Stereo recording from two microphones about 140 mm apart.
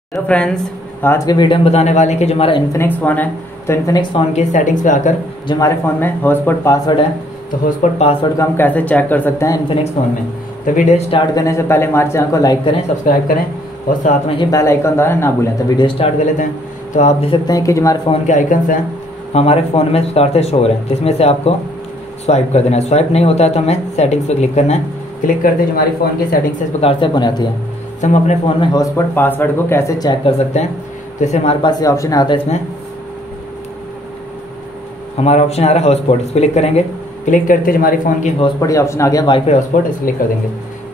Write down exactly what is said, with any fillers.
Hello friends, आज के video में बताने वाले कि जो हमारा इन्फिनिक्स फ़ोन है तो इन्फिनिक्स फ़ोन की सेटिंग्स पे आकर जो हमारे फ़ोन में हॉटस्पॉट पासवर्ड है तो हॉटस्पॉट पासवर्ड को हम कैसे चेक कर सकते हैं इन्फिनिक्स फ़ोन में। तो वीडियो स्टार्ट करने से पहले हमारे चैनल को लाइक करें, सब्सक्राइब करें और साथ में ही बेल आइकन दबाना ना भूलें। तो वीडियो स्टार्ट कर लेते हैं। तो आप देख सकते हैं कि जो हमारे फ़ोन के आइकन्स हैं हमारे फ़ोन में इस प्रकार से शो हो रहे हैं। तो इसमें से आपको स्वाइप कर देना है। स्वाइप नहीं होता है तो हमें सेटिंग्स पर क्लिक करना है। क्लिक करते जो हमारी फ़ोन की सेटिंग्स इस प्रकार से बन जाती है। तो हम अपने फ़ोन में हॉटस्पॉट पासवर्ड को कैसे चेक कर सकते हैं। तो इसे हमारे पास ये ऑप्शन आता है, इसमें हमारा ऑप्शन आ रहा है हॉटस्पॉट, इस पर क्लिक करेंगे। क्लिक करते हमारी फ़ोन की हॉटस्पॉट ये ऑप्शन आ गया वाईफाई हॉटस्पॉट, इस क्लिक कर देंगे।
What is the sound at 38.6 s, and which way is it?
A man's voice, 20° left (ahead or behind).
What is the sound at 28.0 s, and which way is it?
Speech, 55° left (ahead or behind).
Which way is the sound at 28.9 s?
15° left (ahead or behind).